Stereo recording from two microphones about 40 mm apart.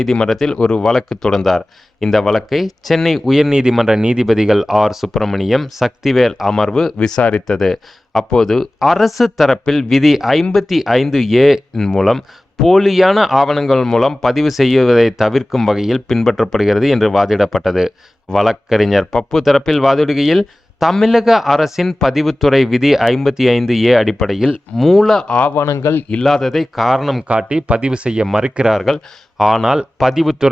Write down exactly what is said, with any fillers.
நீதிமன்றத்தில் ஒரு வழக்கு தொடர்ந்தார். இந்த வழக்கை சென்னை உயர்நீதிமன்ற நீதிபதிகள் ஆர் சுப்பிரமணியம், சக்திவேல் அமர்வு விசாரித்தது. அப்போது அரசு தரப்பில் விதி ஐம்பத்தி ஐந்து ஏ மூலம் போலியான ஆவணங்கள் மூலம் பதிவு செய்வதை தவிர்க்கும் வகையில் பின்பற்றப்படுகிறது என்று வாதிடப்பட்டது. வழக்கறிஞர் பப்பு தரப்பில் வாதிடுகையில், தமிழக அரசின் பதிவுத்துறை விதி ஐம்பத்தி ஐந்து ஏ அடிப்படையில் மூல ஆவணங்கள் இல்லாததை காரணம் காட்டி பதிவு செய்ய மறுக்கிறார்கள். ஆனால் பதிவுத்துறை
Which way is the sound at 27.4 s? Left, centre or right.
Right.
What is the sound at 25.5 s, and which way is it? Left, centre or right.
Speech, left.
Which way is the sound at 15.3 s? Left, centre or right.
Centre.